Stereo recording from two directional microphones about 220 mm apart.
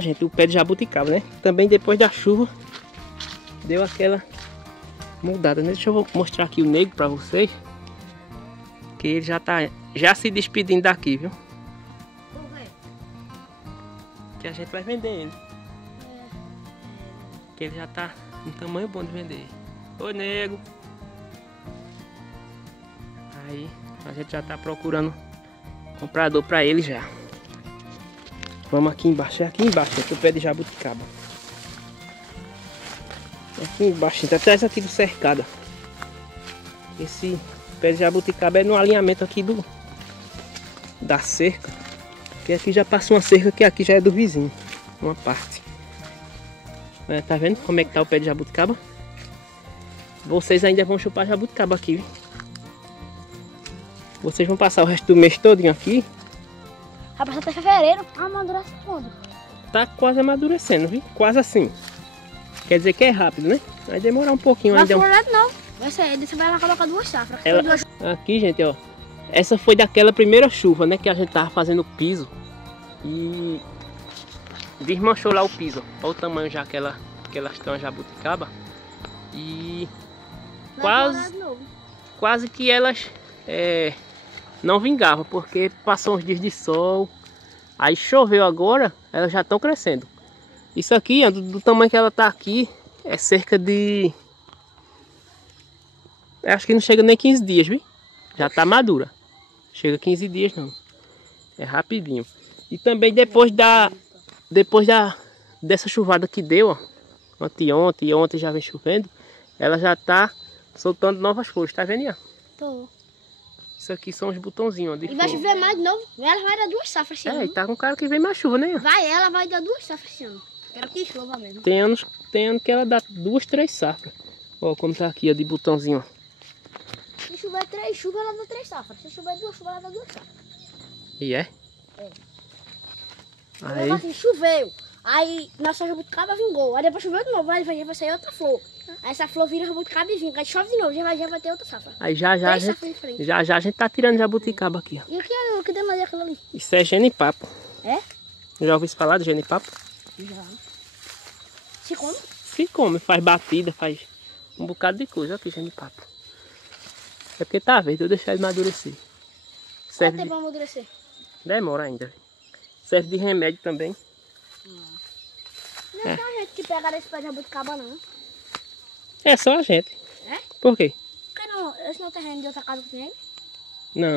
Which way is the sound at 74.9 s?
5° left (ahead or behind).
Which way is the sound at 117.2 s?
15° left (ahead or behind).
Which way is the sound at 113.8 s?
10° left (ahead or behind).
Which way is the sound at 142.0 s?
10° left (ahead or behind).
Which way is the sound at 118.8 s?
40° right (ahead or behind).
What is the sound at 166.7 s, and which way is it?
Speech, 15° left (ahead or behind).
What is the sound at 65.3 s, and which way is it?
Speech, 45° right (ahead or behind).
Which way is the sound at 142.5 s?
40° right (ahead or behind).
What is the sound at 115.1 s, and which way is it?
A woman's voice, 35° right (ahead or behind).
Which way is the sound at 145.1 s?
35° right (ahead or behind).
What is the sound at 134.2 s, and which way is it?
Speech, 20° right (ahead or behind).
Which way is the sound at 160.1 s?
30° right (ahead or behind).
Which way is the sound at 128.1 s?
25° left (ahead or behind).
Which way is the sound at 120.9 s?
30° right (ahead or behind).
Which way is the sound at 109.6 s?
10° left (ahead or behind).